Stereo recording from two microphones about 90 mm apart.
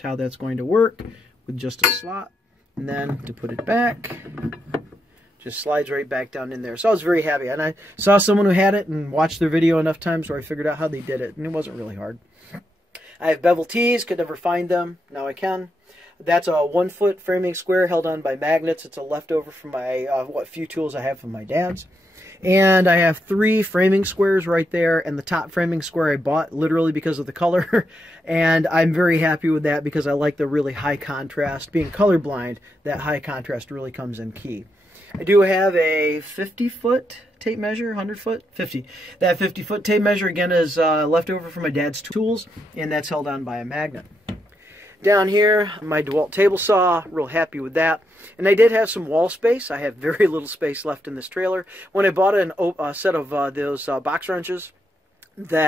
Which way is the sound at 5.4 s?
15° right (ahead or behind).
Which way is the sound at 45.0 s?
40° right (ahead or behind).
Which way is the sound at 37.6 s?
5° right (ahead or behind).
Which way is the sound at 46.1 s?
20° right (ahead or behind).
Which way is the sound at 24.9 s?
5° right (ahead or behind).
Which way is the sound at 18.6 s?
20° right (ahead or behind).